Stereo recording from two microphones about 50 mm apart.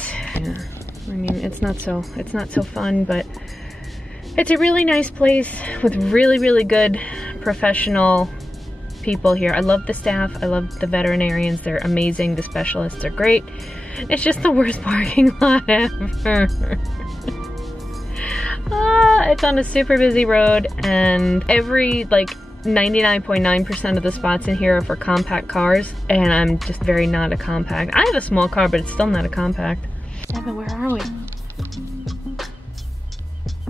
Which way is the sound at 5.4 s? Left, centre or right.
Left.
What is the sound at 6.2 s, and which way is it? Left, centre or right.
Speech, centre.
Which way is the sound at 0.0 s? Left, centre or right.
Left.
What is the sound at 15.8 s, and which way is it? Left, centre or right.
Speech, centre.